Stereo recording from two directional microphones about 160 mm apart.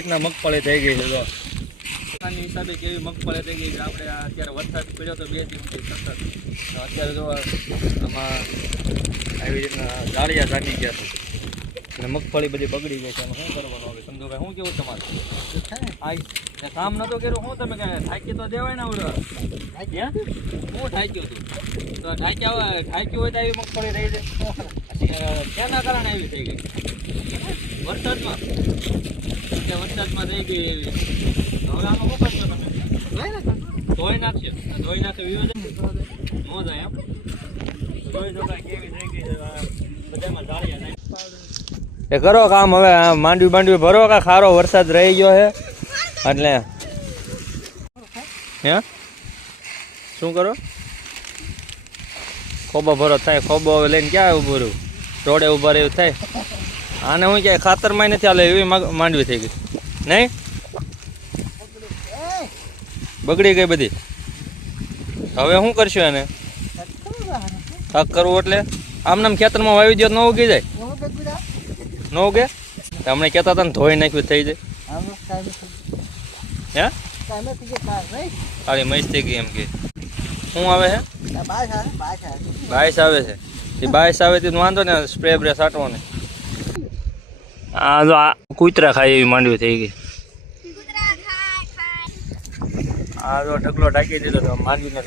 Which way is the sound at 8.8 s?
Centre (ahead or behind).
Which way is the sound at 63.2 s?
5° right (ahead or behind).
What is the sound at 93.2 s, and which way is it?
Speech, 15° left (ahead or behind).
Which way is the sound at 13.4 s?
40° left (ahead or behind).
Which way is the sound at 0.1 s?
55° left (ahead or behind).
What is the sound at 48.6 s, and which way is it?
Speech, 25° right (ahead or behind).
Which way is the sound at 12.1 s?
60° left (ahead or behind).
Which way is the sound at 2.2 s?
30° left (ahead or behind).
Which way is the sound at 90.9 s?
25° left (ahead or behind).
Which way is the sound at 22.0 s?
35° left (ahead or behind).